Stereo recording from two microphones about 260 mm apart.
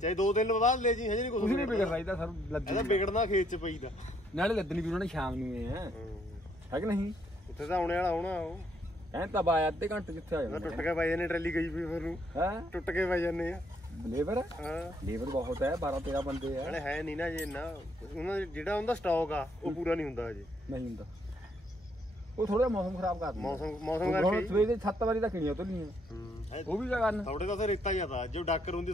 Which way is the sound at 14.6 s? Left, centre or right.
Centre.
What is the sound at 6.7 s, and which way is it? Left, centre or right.
Speech, centre.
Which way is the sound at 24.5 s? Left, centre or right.
Centre.